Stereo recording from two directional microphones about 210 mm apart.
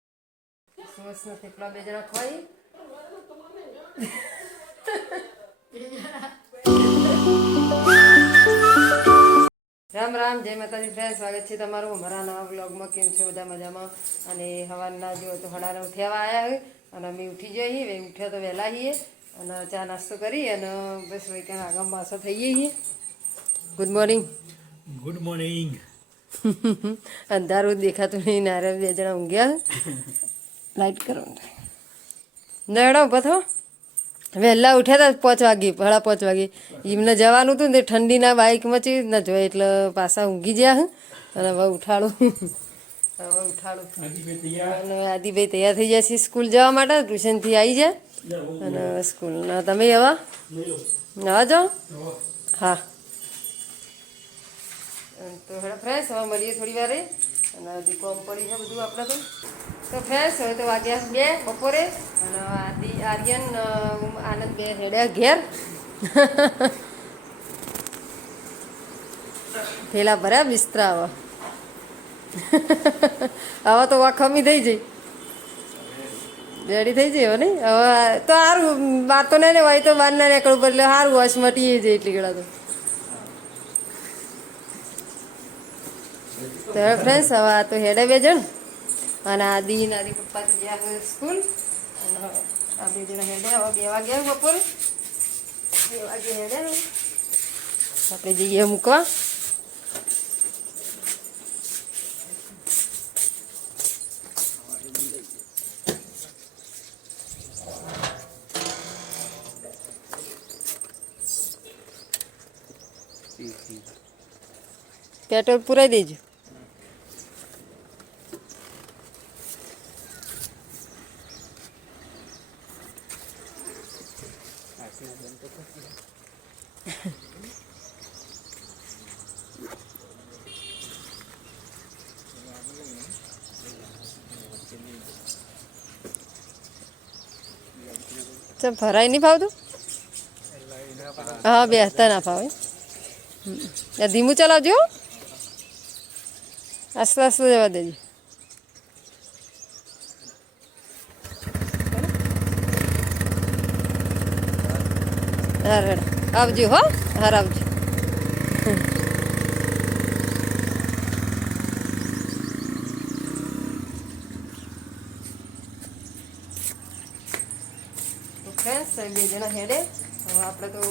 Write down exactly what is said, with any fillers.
કિસમિસના થેપલા બે જણા ખવાઈ. રામ રામ, જય માતાજી ફ્રેન્ડ, સ્વાગત છે તમારું અમારા નવા વ્લોગમાં. કેમ છો બધા? મજામાં. અને સવારના જો તો હડાને ઉઠ્યાવા આવ્યા હોય અને અમે ઉઠી જઈએ. હવે ઉઠ્યા તો વહેલા છીએ અને ચા નાસ્તો કરી અને બસ વૈકાના આગળ માસો થઈ છીએ. Good morning. Good morning. અંધારું દેખાતું નહીં. નારે બે જણા ઊંઘ્યા. લાઈટ કરો નડો પથો. વહેલા ઉઠ્યા હતા પાંચ વાગે, સાડા પાંચ વાગે. એમને જવાનું હતું ને ઠંડીના બાઇકમાં ચી ન જોઈ એટલે પાછા ઊંઘી ગયા. અને હવે ઉઠાડું હવે ઉઠાડું અને આદિભાઈ તૈયાર થઈ જાય છે સ્કૂલ જવા માટે. ટ્યુશનથી આવી જાય અને સ્કૂલના તમે હવે નવા જાઓ. હા તો હેડા ફ્રેશ, હવે મળીએ થોડી વારે. અને હજી કોમ પડી છે બધું આપણે તો તો ફ્રેશ હવે તો વાગ્યા બે બપોરે. અને આદિ આર્યન આનંદ બે હેડ્યા ઘેર. થેલા ભર્યા બિસ્તરા. હવે હવે તો વાખમી થઈ જઈ, રેડી થઈ જાય હવે નહીં. હવે તો સારું બાર તો નહીં હોય તો બહાર ના નીકળવું પડે એટલે સારું વશ મટી જાય એટલી ગળા તો. તો ફ્રેન્ડ્સ હવે આ તો હેડે બે જણ અને આદિ આદિ પપ્પા તો ગયા સ્કૂલ. અને આ બે જણા હેડે હવે બે વાગ્યા બપોરે બે વાગે હેડે આપણે જઈએ મૂકવા. પેટ્રોલ પુરાઈ દેજો. ચમ ભરાય નહીં ફાવતું? હા બેસતા ના ફાવે. ધીમું ચલાવજો, આસ્તે આસ્તે જવા દેજો. હા રેડ આવજો. હો હાર આવજો. ફ્રેન્ડ્સ બે જણા હેડે. હવે આપણે તો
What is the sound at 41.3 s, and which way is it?
Speech, 20° right (ahead or behind).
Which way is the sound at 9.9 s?
10° left (ahead or behind).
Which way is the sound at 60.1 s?
10° left (ahead or behind).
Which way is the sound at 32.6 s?
5° right (ahead or behind).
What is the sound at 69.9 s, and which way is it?
A woman's voice, 10° right (ahead or behind).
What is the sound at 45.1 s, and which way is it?
Speech, 5° right (ahead or behind).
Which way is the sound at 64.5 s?
30° left (ahead or behind).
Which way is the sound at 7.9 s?
Centre (ahead or behind).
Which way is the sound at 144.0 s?
5° right (ahead or behind).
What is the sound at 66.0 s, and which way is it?
A woman's voice, 5° right (ahead or behind).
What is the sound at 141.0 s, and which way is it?
Speech, centre (ahead or behind).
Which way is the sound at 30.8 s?
10° right (ahead or behind).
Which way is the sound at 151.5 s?
5° right (ahead or behind).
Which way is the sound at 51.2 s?
10° right (ahead or behind).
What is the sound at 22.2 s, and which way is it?
Speech, 45° left (ahead or behind).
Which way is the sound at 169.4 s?
15° left (ahead or behind).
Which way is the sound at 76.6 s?
10° right (ahead or behind).